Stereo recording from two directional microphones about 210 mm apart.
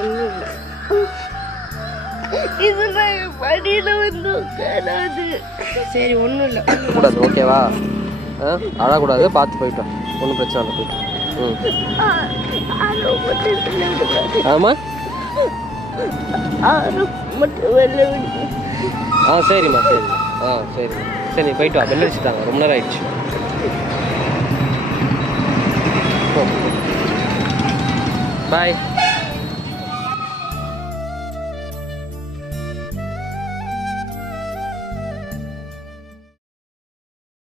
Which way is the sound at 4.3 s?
35° right (ahead or behind).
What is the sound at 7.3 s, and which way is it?
Speech, 15° right (ahead or behind).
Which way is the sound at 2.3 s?
10° left (ahead or behind).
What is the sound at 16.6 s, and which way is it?
Speech, 10° right (ahead or behind).